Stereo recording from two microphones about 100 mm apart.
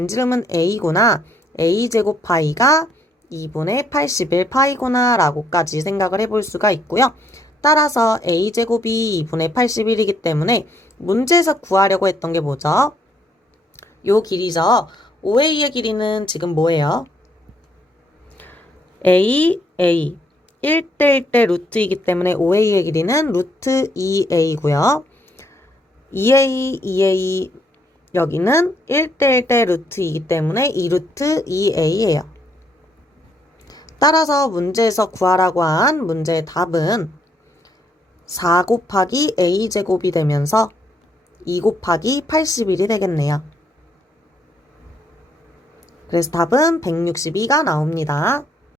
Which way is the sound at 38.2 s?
35° left (ahead or behind).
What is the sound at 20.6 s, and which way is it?
A woman's voice, 15° left (ahead or behind).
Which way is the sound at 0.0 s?
30° left (ahead or behind).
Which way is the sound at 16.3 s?
45° left (ahead or behind).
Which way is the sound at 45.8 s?
35° left (ahead or behind).